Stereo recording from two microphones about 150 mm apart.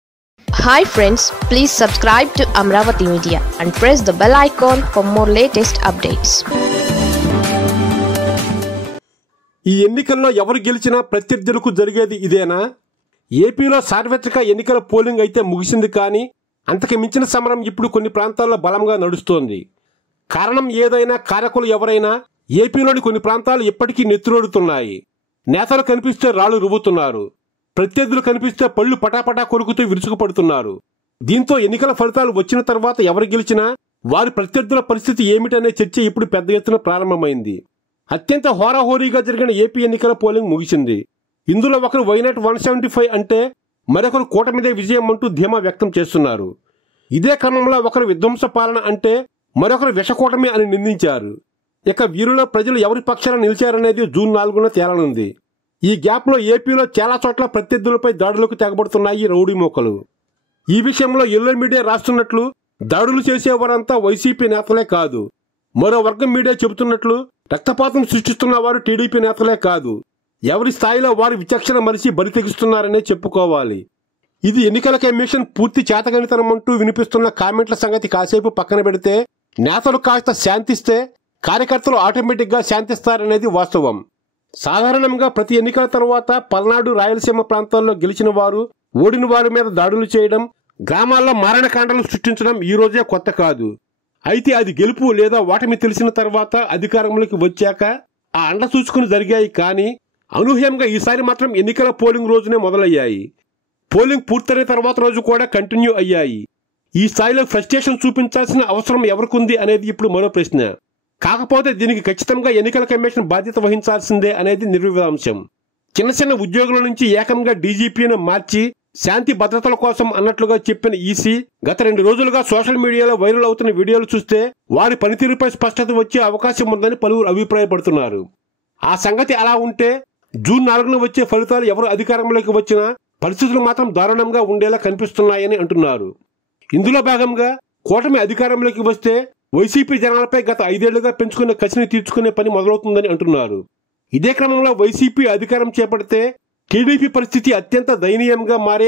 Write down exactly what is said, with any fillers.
Hi friends, please subscribe to Amravati Media and press the bell icon for more latest updates. ఈ ఎన్నికల్లో ఎవరు గెలిచినా ప్రత్యర్థులకు జరిగేది ఇదేనా? ఏపీలో సార్వత్రిక ఎన్నికల పోలింగ్ అయితే ముగిసింది, కానీ అంతకు మించిన సమరం ఇప్పుడు కొన్ని ప్రాంతాల్లో బలంగా నడుస్తోంది. కారణం ఏదైనా, కారకులు ఎవరైనా, ఏపీలోని కొన్ని ప్రాంతాలు ఇప్పటికీ నెత్తురోడుతున్నాయి. నేతలు కనిపిస్తే రాళ్లు రువ్వుతున్నారు, ప్రత్యర్థులు కనిపిస్తే పళ్ళు పటాపటా కొరుకుతూ విరుచుకుపడుతున్నారు. దీంతో ఎన్నికల ఫలితాలు వచ్చిన తర్వాత ఎవరు గెలిచినా వారి ప్రత్యర్థుల పరిస్థితి ఏమిటనే చర్చ ఇప్పుడు పెద్ద ఎత్తున ప్రారంభమైంది. అత్యంత హోరాహోరీగా జరిగిన ఏపీ ఎన్నికల పోలింగ్ ముగిసింది. ఇందులో ఒకరు వైనాట్ వన్ సెవెంటీ ఫైవ్ అంటే మరొకరు కూటమిదే విజయం అంటూ ధీమా వ్యక్తం చేస్తున్నారు. ఇదే క్రమంలో ఒకరు విధ్వంస పాలన అంటే మరొకరు విషకూటమి అని నిందించారు. ఇక వీరిలో ప్రజలు ఎవరి పక్షాన నిలిచారనేది జూన్ నాలుగున తేలనుంది. ఈ గ్యాప్ లో ఏపీలో చాలా చోట్ల ప్రత్యర్థులపై దాడులకు తెగబడుతున్నాయి రౌడీ మూకలు. ఈ విషయంలో ఎల్లో మీడియా రాస్తున్నట్లు దాడులు చేసేవారంతా వైసీపీ నేతలే కాదు, మరో వర్గం మీడియా చెబుతున్నట్లు రక్తపాతం సృష్టిస్తున్న వారు టీడీపీ నేతలే కాదు, ఎవరి స్థాయిలో వారి విచక్షణ మరిచి బరి తెగిస్తున్నారనే చెప్పుకోవాలి. ఇది ఎన్నికల కమిషన్ పూర్తి చేతగనితనం అంటూ వినిపిస్తున్న కామెంట్ల సంగతి కాసేపు పక్కన పెడితే, నేతలు కాస్త శాంతిస్తే కార్యకర్తలు ఆటోమేటిక్ గా శాంతిస్తారనేది వాస్తవం. సాధారణంగా ప్రతి ఎన్నికల తర్వాత పల్నాడు, రాయలసీమ ప్రాంతాల్లో గెలిచిన వారు ఓడిన వారి మీద దాడులు చేయడం, గ్రామాల్లో మారణకాండలు సృష్టించడం ఈ రోజే కొత్త కాదు. అయితే అది గెలుపు లేదా ఓటమి తెలిసిన తర్వాత అధికారంలోకి వచ్చాక ఆ అండ చూసుకుని జరిగాయి. కానీ అనూహ్యంగా ఈసారి మాత్రం ఎన్నికల పోలింగ్ రోజునే మొదలయ్యాయి. పోలింగ్ పూర్తయిన తర్వాత రోజు కూడా కంటిన్యూ అయ్యాయి. ఈ స్థాయిలో ఫ్రస్ట్రేషన్ చూపించాల్సిన అవసరం ఎవరికుంది అనేది ఇప్పుడు మరో ప్రశ్న. కాకపోతే దీనికి ఖచ్చితంగా ఎన్నికల కమిషన్ బాధ్యత వహించాల్సిందే అనేది నిర్వివాంశం. చిన్న చిన్న ఉద్యోగుల నుంచి ఏకంగా డీజీపీని మార్చి శాంతి భద్రతల కోసం అన్నట్లుగా చెప్పిన ఈసీ గత రెండు రోజులుగా సోషల్ మీడియాలో వైరల్ అవుతున్న వీడియోలు చూస్తే వారి పనితీరుపై స్పష్టత వచ్చే అవకాశం ఉందని పలువురు అభిప్రాయపడుతున్నారు. ఆ సంగతి అలా ఉంటే జూన్ నాలుగున వచ్చే ఫలితాలు ఎవరు అధికారంలోకి వచ్చినా పరిస్థితులు మాత్రం దారుణంగా ఉండేలా కనిపిస్తున్నాయని అంటున్నారు. ఇందులో భాగంగా కూటమి అధికారంలోకి వస్తే వైసీపీ జనాలపై గత ఐదేళ్లుగా పెంచుకునే కసిని తీర్చుకునే పని మొదలవుతుందని అంటున్నారు. ఇదే క్రమంలో వైసీపీ అధికారం చేపడితే టీడీపీ పరిస్థితి అత్యంత దయనీయంగా మారే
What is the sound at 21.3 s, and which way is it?
Speech, 40° left (ahead or behind).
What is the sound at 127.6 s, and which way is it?
A man's voice, 50° left (ahead or behind).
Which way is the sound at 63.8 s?
35° left (ahead or behind).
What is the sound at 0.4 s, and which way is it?
Speech, centre (ahead or behind).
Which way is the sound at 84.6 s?
40° left (ahead or behind).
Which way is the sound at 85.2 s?
40° left (ahead or behind).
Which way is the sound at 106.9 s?
50° left (ahead or behind).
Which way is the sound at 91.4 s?
65° left (ahead or behind).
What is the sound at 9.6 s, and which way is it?
Speech, 30° left (ahead or behind).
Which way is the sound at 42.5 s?
35° left (ahead or behind).